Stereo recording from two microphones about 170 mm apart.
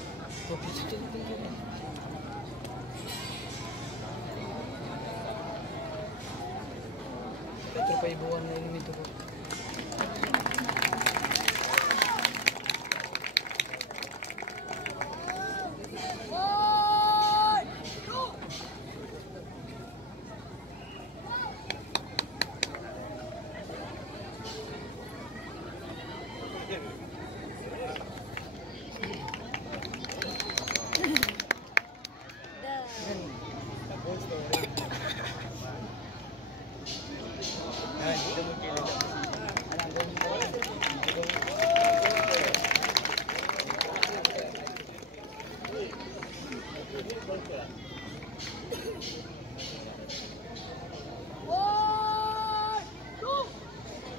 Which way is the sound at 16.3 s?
15° left (ahead or behind).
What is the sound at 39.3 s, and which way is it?
Run, 35° left (ahead or behind).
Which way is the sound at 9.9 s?
40° left (ahead or behind).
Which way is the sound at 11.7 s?
90° left.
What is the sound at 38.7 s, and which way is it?
Run, 80° left.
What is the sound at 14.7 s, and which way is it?
Run, 45° left (ahead or behind).